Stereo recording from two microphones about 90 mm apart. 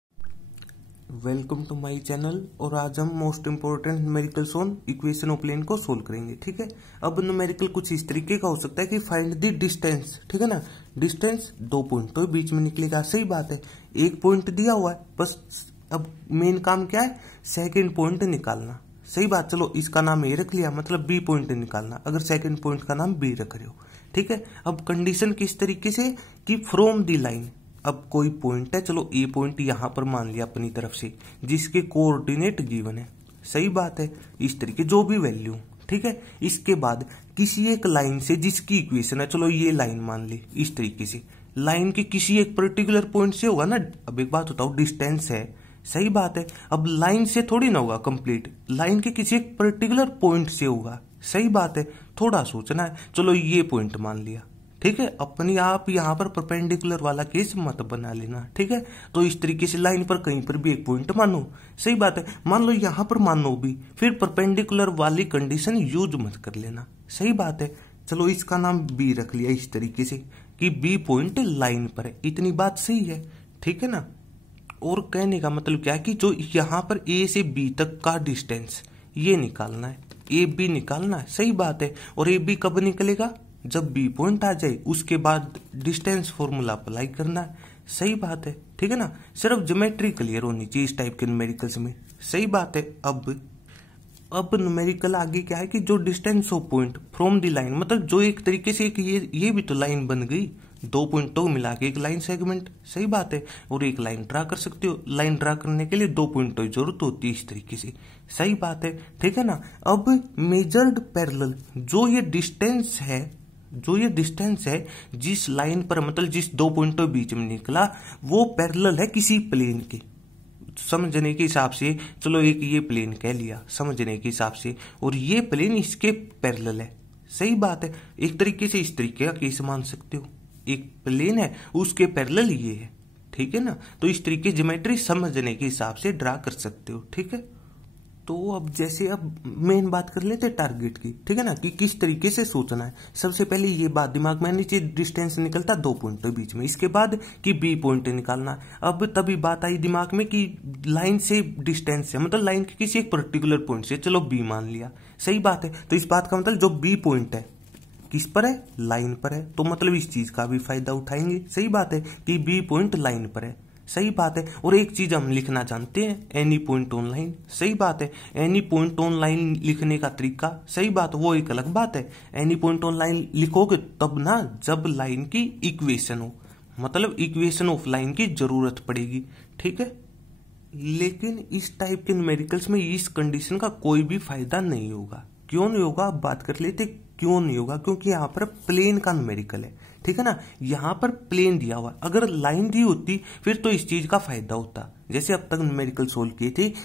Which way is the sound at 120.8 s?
15° left (ahead or behind).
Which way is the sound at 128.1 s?
5° left (ahead or behind).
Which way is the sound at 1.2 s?
55° left (ahead or behind).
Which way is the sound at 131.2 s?
15° left (ahead or behind).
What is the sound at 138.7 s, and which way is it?
Speech, 35° left (ahead or behind).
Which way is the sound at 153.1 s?
15° left (ahead or behind).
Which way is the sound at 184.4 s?
20° left (ahead or behind).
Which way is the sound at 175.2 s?
10° left (ahead or behind).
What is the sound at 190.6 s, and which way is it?
Speech, 20° left (ahead or behind).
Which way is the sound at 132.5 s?
15° left (ahead or behind).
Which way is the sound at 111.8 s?
20° left (ahead or behind).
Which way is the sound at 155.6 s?
30° left (ahead or behind).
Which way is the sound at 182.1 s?
25° left (ahead or behind).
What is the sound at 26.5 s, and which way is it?
Speech, 20° left (ahead or behind).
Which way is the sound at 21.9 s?
35° left (ahead or behind).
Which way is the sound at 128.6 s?
15° left (ahead or behind).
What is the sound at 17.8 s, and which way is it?
Speech, 20° left (ahead or behind).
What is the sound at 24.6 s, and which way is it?
Speech, 10° left (ahead or behind).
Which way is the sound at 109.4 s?
30° left (ahead or behind).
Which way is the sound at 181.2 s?
40° left (ahead or behind).